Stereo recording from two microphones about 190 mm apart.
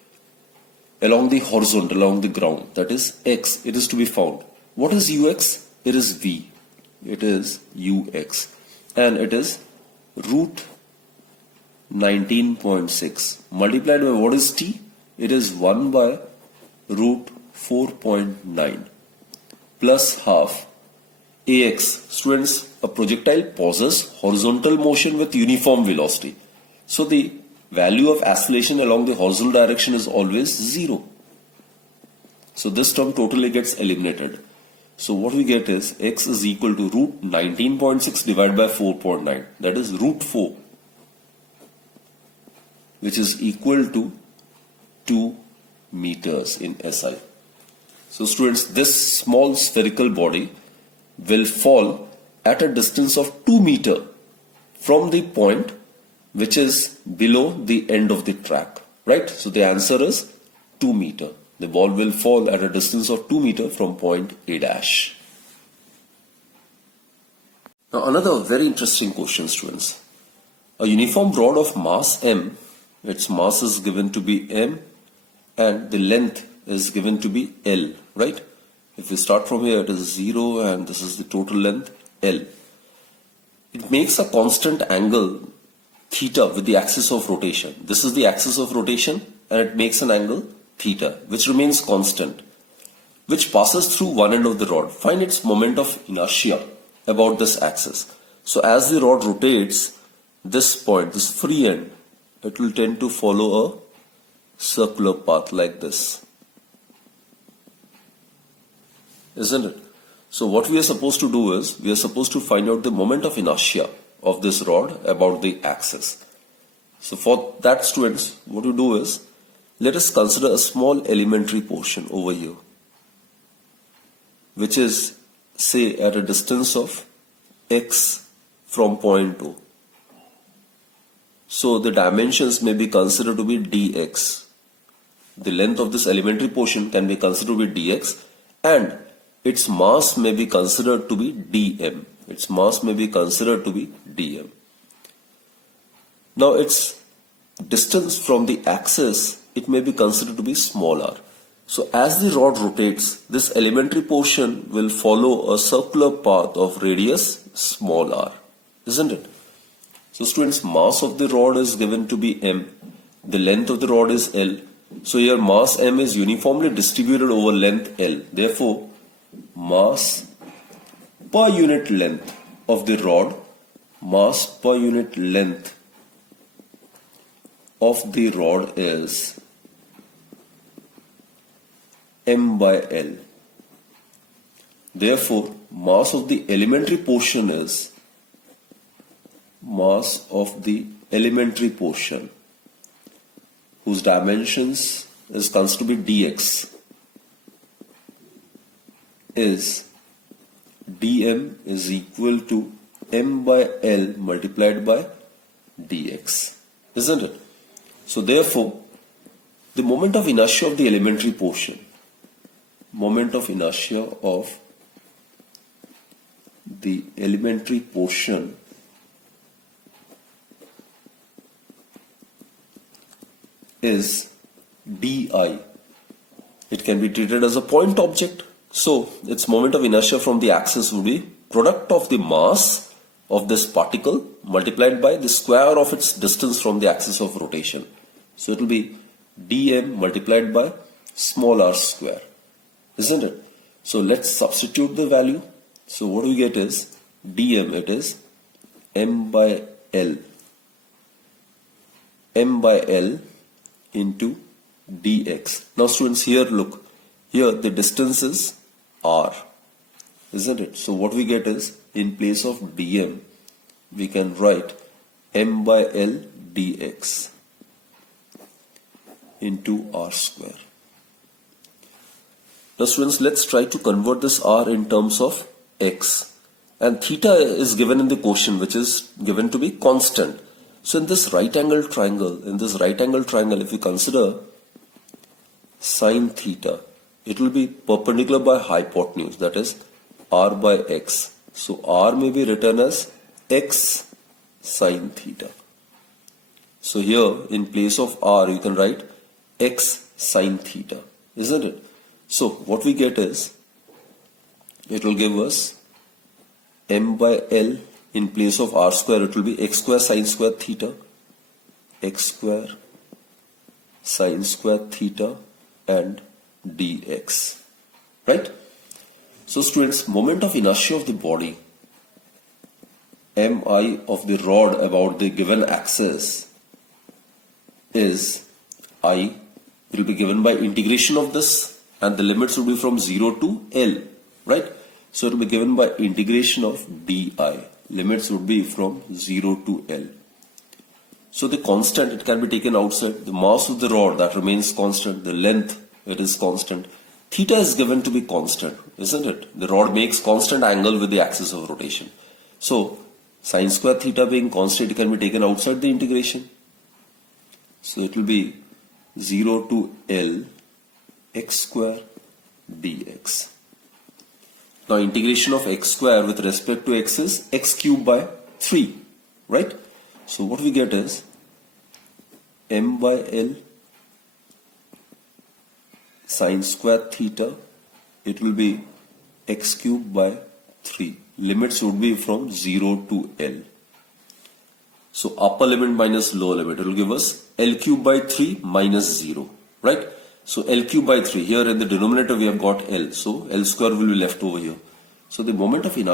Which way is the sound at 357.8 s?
45° left (ahead or behind).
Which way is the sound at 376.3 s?
40° left (ahead or behind).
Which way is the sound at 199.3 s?
45° left (ahead or behind).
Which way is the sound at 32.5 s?
50° left (ahead or behind).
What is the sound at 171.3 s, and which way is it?
Speech, 45° left (ahead or behind).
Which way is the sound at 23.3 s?
45° left (ahead or behind).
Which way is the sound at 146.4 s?
35° left (ahead or behind).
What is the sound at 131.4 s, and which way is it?
Speech, 35° left (ahead or behind).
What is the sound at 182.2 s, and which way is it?
Speech, 45° left (ahead or behind).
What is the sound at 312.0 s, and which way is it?
Speech, 40° left (ahead or behind).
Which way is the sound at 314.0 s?
40° left (ahead or behind).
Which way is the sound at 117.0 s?
40° left (ahead or behind).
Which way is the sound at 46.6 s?
40° left (ahead or behind).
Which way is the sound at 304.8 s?
40° left (ahead or behind).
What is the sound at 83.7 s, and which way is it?
Speech, 35° left (ahead or behind).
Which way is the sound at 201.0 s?
45° left (ahead or behind).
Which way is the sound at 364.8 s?
30° left (ahead or behind).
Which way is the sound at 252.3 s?
40° left (ahead or behind).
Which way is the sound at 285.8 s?
35° left (ahead or behind).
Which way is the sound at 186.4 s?
45° left (ahead or behind).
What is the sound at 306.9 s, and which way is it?
Speech, 40° left (ahead or behind).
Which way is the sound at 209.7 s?
40° left (ahead or behind).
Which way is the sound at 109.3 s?
25° left (ahead or behind).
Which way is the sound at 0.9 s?
45° left (ahead or behind).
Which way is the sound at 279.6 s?
30° left (ahead or behind).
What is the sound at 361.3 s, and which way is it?
Speech, 40° left (ahead or behind).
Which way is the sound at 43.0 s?
45° left (ahead or behind).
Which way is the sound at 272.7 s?
30° left (ahead or behind).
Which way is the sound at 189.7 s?
45° left (ahead or behind).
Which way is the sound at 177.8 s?
45° left (ahead or behind).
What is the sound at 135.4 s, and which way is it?
Speech, 35° left (ahead or behind).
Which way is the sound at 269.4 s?
40° left (ahead or behind).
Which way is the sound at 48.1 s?
40° left (ahead or behind).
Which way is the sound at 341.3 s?
40° left (ahead or behind).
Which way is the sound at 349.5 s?
35° left (ahead or behind).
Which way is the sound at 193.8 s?
45° left (ahead or behind).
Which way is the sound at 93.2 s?
35° left (ahead or behind).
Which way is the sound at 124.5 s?
35° left (ahead or behind).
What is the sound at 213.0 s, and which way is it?
Speech, 45° left (ahead or behind).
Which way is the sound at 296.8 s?
35° left (ahead or behind).